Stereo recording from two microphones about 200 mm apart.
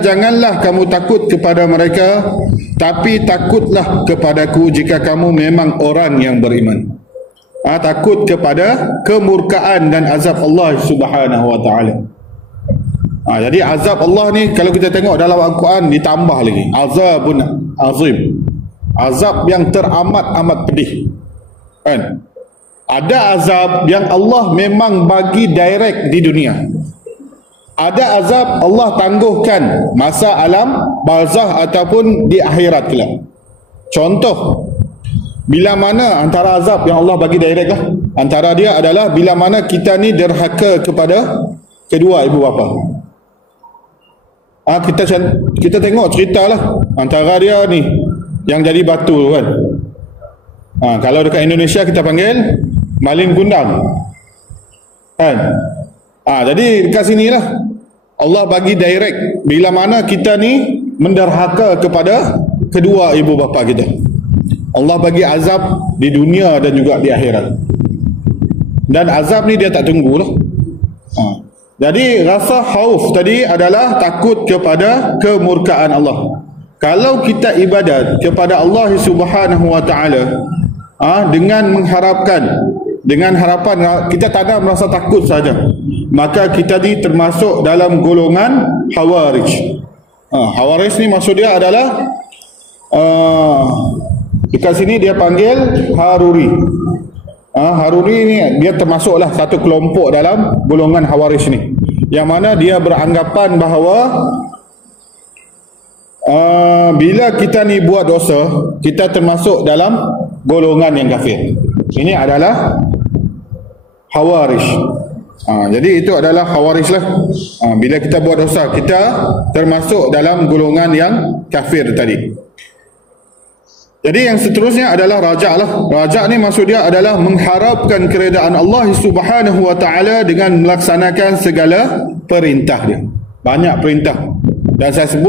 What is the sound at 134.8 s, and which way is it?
A man's voice, 40° left (ahead or behind).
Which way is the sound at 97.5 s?
35° left (ahead or behind).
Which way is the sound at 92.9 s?
35° left (ahead or behind).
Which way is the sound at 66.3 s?
35° left (ahead or behind).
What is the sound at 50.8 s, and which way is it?
A man's voice, 35° left (ahead or behind).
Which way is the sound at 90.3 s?
35° left (ahead or behind).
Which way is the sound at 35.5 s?
40° left (ahead or behind).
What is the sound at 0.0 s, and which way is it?
A man's voice, 40° left (ahead or behind).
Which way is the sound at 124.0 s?
40° left (ahead or behind).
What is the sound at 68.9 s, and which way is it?
A man's voice, 40° left (ahead or behind).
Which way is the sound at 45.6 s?
35° left (ahead or behind).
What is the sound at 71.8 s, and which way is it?
A man's voice, 35° left (ahead or behind).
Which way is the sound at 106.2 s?
40° left (ahead or behind).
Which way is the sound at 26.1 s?
50° left (ahead or behind).